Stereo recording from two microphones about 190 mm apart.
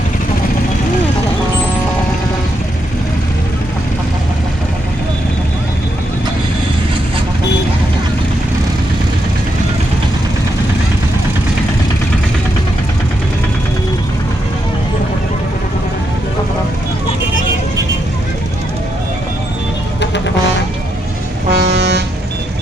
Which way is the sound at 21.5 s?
60° right (ahead or behind).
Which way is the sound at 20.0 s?
65° left (ahead or behind).